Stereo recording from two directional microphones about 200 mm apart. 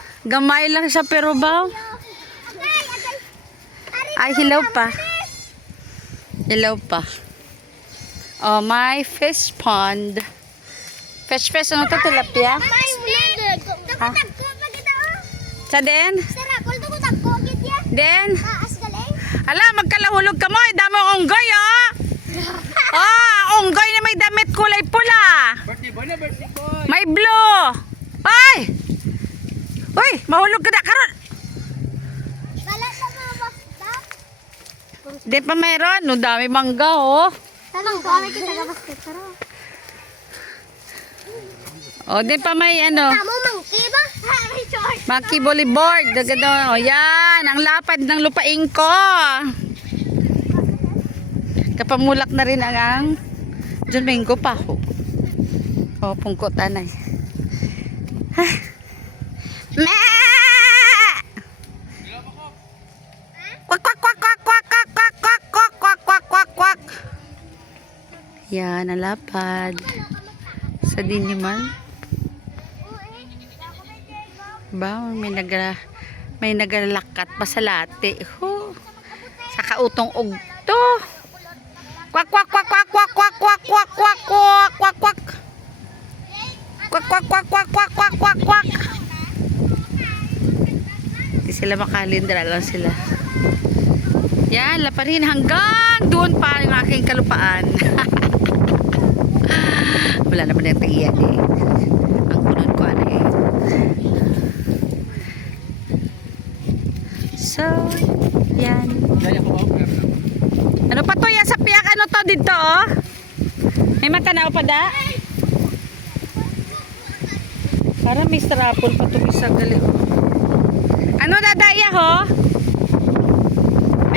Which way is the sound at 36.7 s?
25° right (ahead or behind).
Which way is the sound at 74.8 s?
5° left (ahead or behind).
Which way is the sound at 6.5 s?
25° right (ahead or behind).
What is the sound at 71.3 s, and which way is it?
Speech, centre (ahead or behind).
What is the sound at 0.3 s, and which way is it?
Speech, 20° right (ahead or behind).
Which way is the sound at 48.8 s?
5° right (ahead or behind).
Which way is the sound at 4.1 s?
15° right (ahead or behind).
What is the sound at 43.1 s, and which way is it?
Children playing, 15° right (ahead or behind).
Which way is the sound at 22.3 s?
15° right (ahead or behind).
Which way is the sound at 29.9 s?
10° right (ahead or behind).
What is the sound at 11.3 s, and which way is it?
Speech, 5° right (ahead or behind).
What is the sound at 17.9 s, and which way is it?
Speech, 20° right (ahead or behind).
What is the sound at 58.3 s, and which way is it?
Speech, 10° right (ahead or behind).